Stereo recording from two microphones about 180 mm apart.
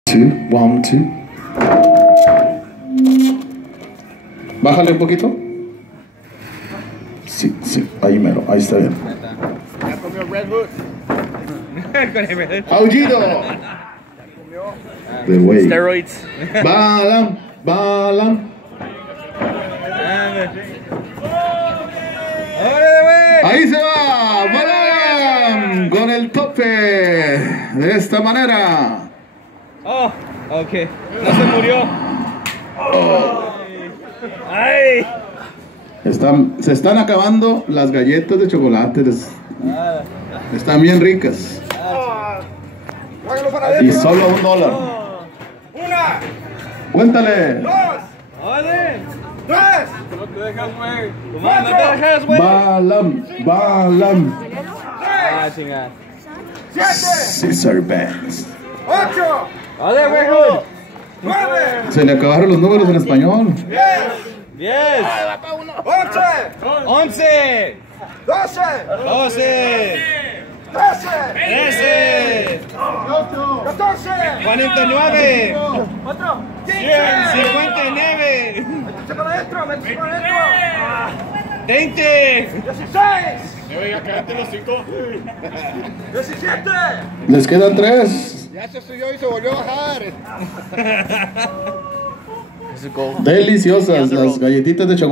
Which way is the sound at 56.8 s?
65° left (ahead or behind).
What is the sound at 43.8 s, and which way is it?
Speech, 60° left (ahead or behind).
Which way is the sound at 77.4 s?
55° left (ahead or behind).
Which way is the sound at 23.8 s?
65° left (ahead or behind).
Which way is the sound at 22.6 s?
60° left (ahead or behind).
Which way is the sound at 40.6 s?
60° left (ahead or behind).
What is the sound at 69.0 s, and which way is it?
A man's voice, 50° left (ahead or behind).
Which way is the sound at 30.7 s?
65° left (ahead or behind).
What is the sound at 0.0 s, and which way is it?
Speech, 50° left (ahead or behind).